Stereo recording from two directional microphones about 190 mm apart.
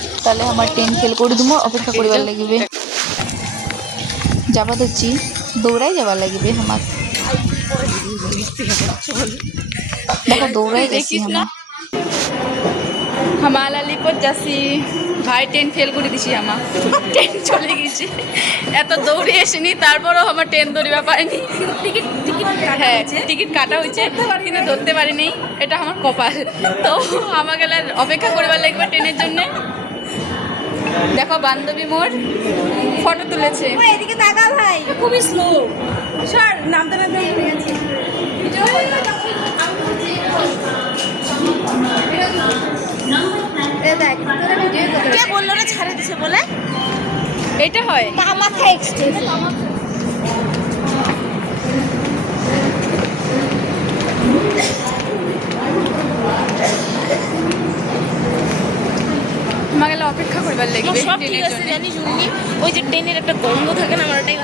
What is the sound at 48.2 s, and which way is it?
Speech, 30° left (ahead or behind).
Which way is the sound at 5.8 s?
20° right (ahead or behind).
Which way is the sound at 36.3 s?
60° right (ahead or behind).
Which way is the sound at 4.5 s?
20° right (ahead or behind).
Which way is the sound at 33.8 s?
40° left (ahead or behind).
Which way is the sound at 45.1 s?
15° right (ahead or behind).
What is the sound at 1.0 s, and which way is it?
Speech, 15° right (ahead or behind).